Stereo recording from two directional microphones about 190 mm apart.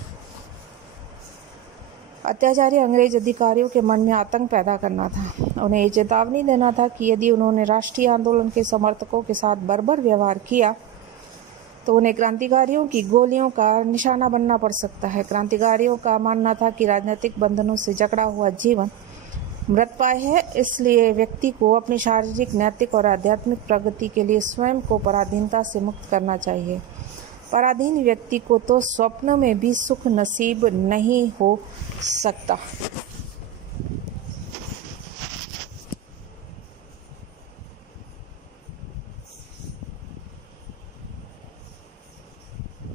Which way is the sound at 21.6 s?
40° right (ahead or behind).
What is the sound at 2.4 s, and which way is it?
Speech, 45° right (ahead or behind).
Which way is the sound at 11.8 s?
40° right (ahead or behind).